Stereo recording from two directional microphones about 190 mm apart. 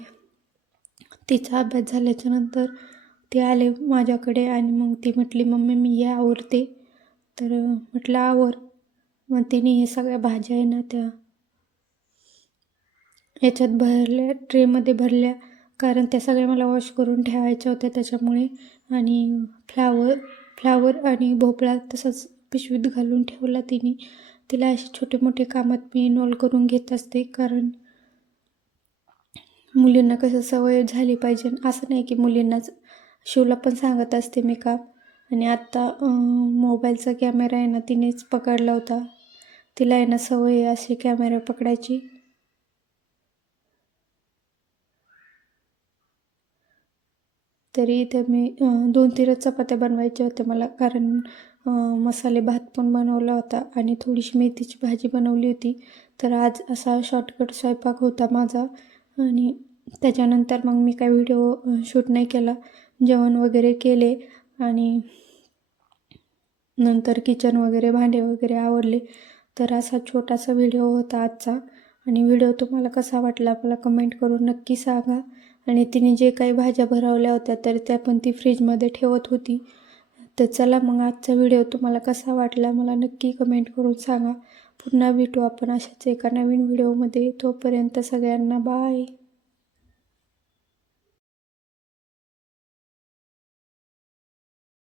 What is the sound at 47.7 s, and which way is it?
Speech, 35° right (ahead or behind).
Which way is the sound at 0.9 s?
40° right (ahead or behind).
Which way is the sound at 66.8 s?
40° right (ahead or behind).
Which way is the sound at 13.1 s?
40° right (ahead or behind).